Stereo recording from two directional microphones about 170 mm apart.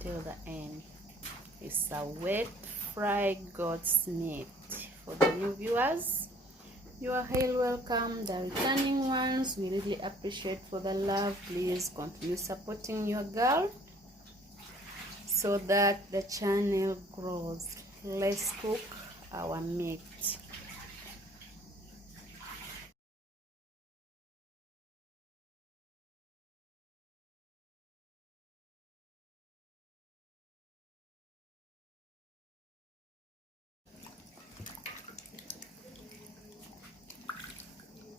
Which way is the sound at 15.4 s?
15° right (ahead or behind).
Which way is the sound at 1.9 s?
10° right (ahead or behind).